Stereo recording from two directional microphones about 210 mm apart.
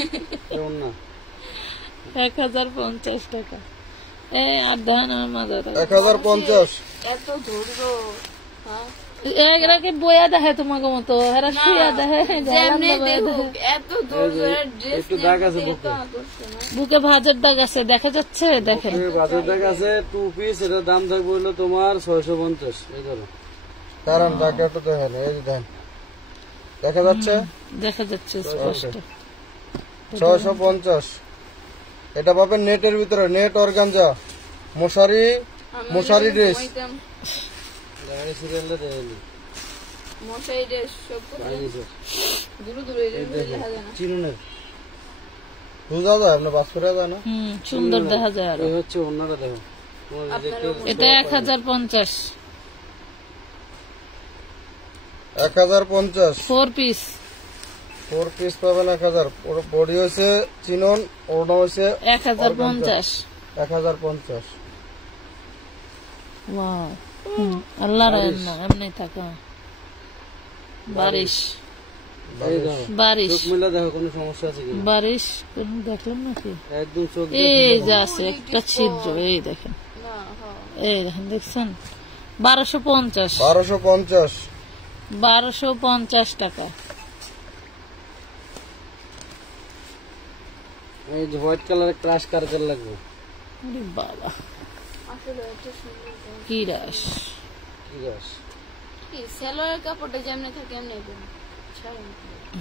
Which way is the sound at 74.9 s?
35° left (ahead or behind).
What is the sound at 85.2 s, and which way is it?
Speech, 30° left (ahead or behind).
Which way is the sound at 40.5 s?
25° left (ahead or behind).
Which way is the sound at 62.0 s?
30° left (ahead or behind).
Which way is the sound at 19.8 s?
45° right (ahead or behind).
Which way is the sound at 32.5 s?
40° right (ahead or behind).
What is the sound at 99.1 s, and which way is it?
A woman's voice, 25° left (ahead or behind).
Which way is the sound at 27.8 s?
30° left (ahead or behind).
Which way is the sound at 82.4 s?
30° left (ahead or behind).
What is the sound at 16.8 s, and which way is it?
A woman's voice, 30° left (ahead or behind).